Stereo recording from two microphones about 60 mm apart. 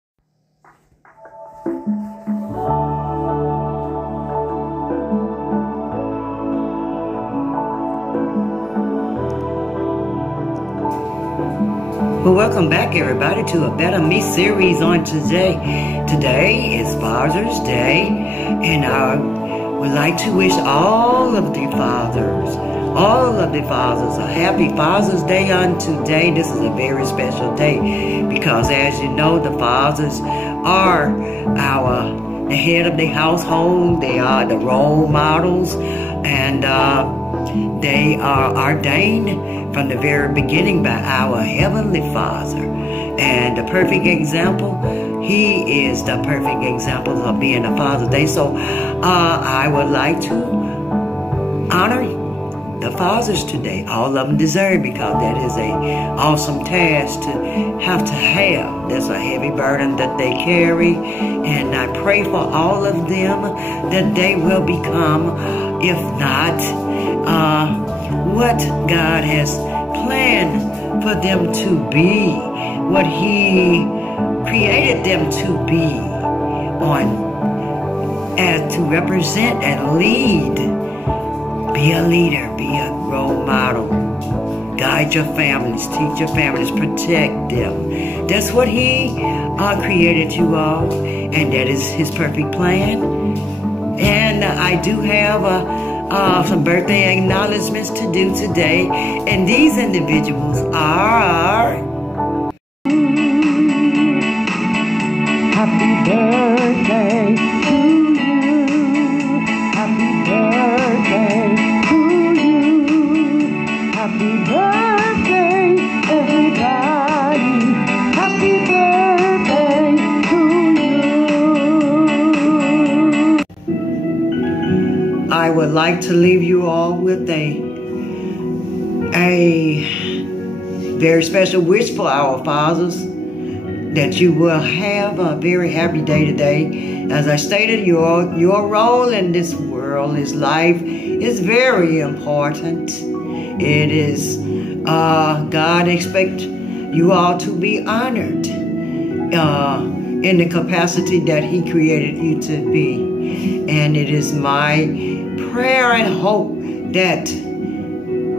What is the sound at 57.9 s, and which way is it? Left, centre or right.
Speech, right.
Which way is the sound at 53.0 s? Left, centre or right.
Right.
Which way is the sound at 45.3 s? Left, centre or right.
Right.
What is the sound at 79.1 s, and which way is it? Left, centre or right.
Music, right.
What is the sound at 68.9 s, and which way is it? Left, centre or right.
Music, right.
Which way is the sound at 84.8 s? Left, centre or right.
Right.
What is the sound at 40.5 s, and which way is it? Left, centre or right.
Music, right.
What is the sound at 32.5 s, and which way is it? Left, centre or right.
Music, right.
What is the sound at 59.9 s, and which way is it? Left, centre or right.
Music, right.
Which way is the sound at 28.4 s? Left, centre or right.
Right.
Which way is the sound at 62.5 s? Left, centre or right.
Right.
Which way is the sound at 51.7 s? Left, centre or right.
Right.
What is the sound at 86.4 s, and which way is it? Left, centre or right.
Speech, centre.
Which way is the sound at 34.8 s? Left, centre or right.
Right.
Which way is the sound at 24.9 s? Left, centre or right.
Right.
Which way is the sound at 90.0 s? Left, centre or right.
Centre.